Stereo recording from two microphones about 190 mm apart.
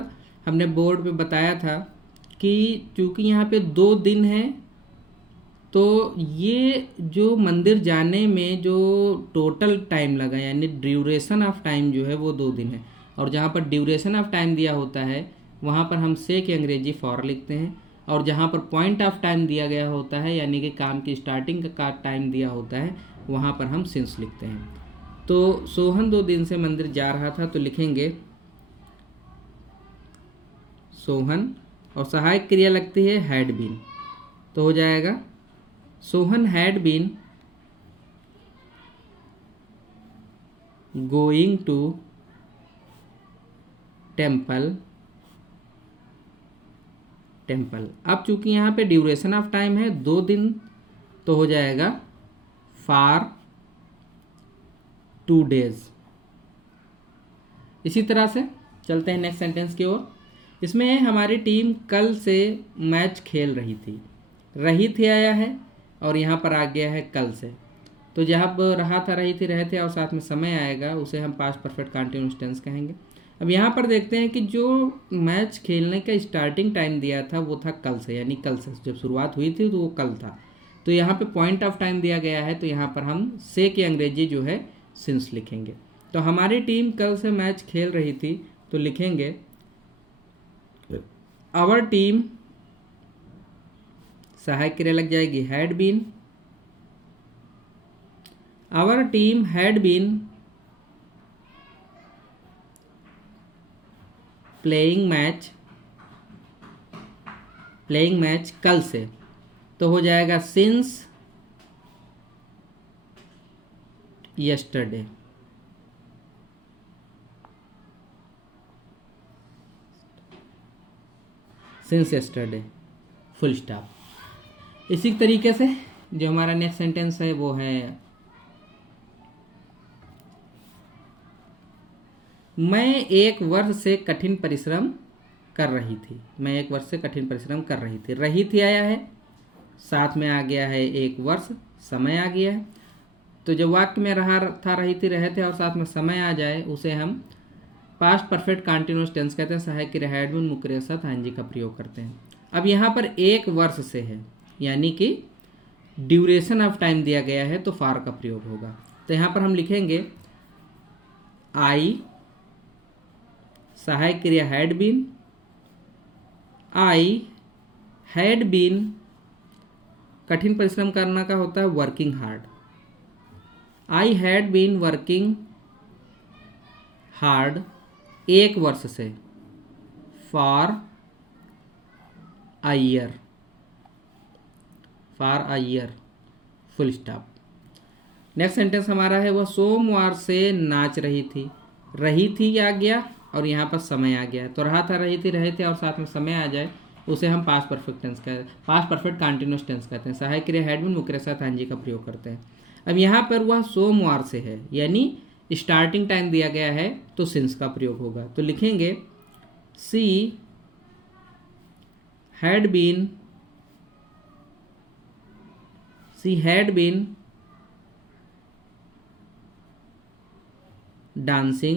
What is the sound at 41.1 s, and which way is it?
Speech, 45° right (ahead or behind).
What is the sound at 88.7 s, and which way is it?
Speech, 40° right (ahead or behind).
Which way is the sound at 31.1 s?
50° right (ahead or behind).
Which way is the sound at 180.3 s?
45° right (ahead or behind).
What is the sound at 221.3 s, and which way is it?
Speech, 45° right (ahead or behind).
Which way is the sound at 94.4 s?
45° right (ahead or behind).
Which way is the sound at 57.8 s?
40° right (ahead or behind).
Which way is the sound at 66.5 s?
45° right (ahead or behind).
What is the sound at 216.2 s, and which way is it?
Speech, 45° right (ahead or behind).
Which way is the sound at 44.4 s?
45° right (ahead or behind).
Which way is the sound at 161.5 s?
45° right (ahead or behind).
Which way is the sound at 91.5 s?
45° right (ahead or behind).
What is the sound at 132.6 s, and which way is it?
Speech, 40° right (ahead or behind).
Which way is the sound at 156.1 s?
40° right (ahead or behind).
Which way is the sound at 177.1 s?
45° right (ahead or behind).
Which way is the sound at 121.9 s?
40° right (ahead or behind).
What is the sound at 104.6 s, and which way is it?
Speech, 40° right (ahead or behind).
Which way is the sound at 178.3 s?
45° right (ahead or behind).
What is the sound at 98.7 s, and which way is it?
Speech, 45° right (ahead or behind).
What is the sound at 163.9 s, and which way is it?
Speech, 45° right (ahead or behind).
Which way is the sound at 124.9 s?
35° right (ahead or behind).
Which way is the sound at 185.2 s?
50° right (ahead or behind).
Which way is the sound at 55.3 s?
50° right (ahead or behind).